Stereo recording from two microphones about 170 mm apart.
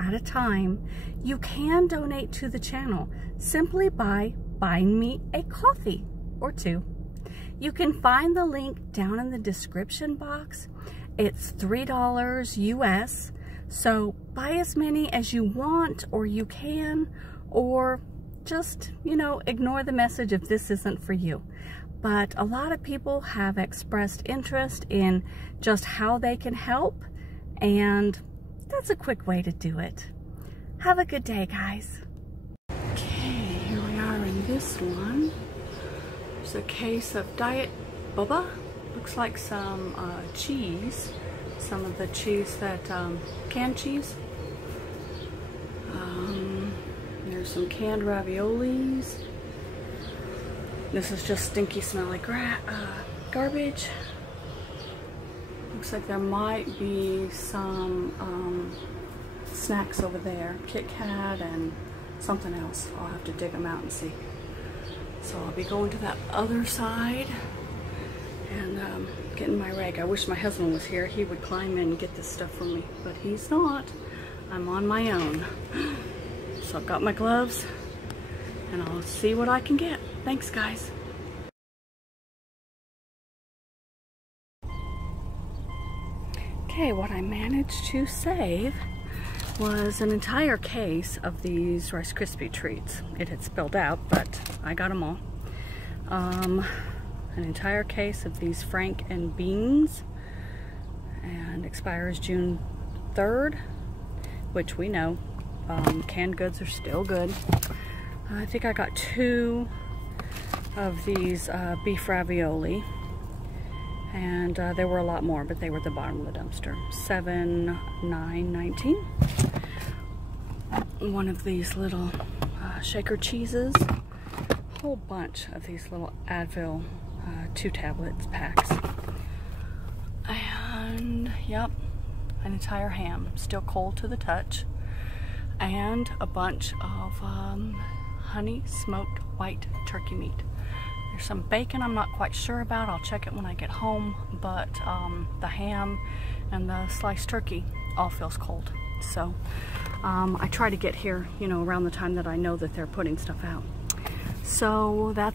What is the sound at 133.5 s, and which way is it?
Speech, centre (ahead or behind).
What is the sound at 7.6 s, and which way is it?
Speech, 10° right (ahead or behind).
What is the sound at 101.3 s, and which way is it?
Speech, centre (ahead or behind).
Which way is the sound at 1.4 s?
20° right (ahead or behind).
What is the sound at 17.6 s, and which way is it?
Speech, 10° right (ahead or behind).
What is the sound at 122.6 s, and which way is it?
Speech, centre (ahead or behind).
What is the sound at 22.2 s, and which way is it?
A woman's voice, 10° right (ahead or behind).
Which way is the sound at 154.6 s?
10° right (ahead or behind).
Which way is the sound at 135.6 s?
5° right (ahead or behind).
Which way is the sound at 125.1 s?
5° right (ahead or behind).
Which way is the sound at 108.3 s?
5° right (ahead or behind).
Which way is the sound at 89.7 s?
5° right (ahead or behind).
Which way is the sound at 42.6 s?
5° right (ahead or behind).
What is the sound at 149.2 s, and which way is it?
Speech, centre (ahead or behind).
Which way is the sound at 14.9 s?
15° right (ahead or behind).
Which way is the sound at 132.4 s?
Centre (ahead or behind).